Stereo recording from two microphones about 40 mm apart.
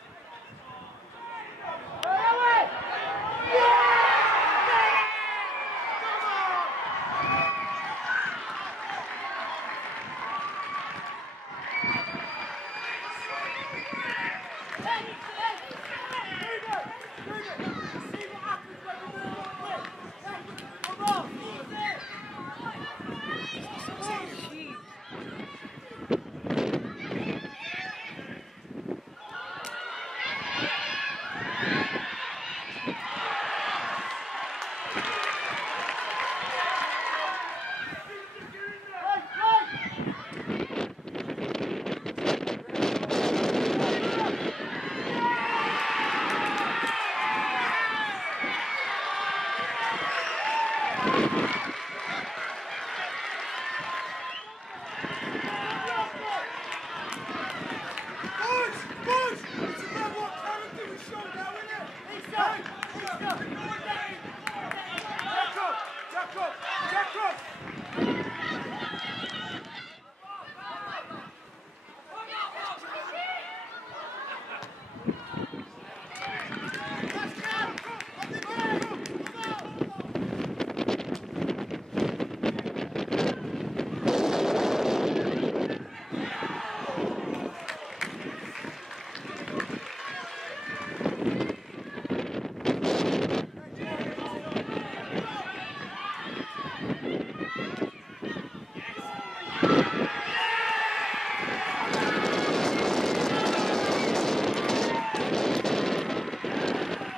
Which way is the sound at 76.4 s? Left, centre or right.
Centre.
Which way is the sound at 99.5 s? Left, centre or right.
Centre.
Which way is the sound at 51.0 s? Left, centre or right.
Centre.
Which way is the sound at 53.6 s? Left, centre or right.
Centre.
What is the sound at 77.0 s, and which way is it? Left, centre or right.
Run, centre.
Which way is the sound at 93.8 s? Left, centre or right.
Centre.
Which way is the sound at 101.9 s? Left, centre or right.
Centre.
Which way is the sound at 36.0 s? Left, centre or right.
Centre.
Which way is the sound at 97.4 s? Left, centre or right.
Centre.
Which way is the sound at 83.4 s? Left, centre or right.
Centre.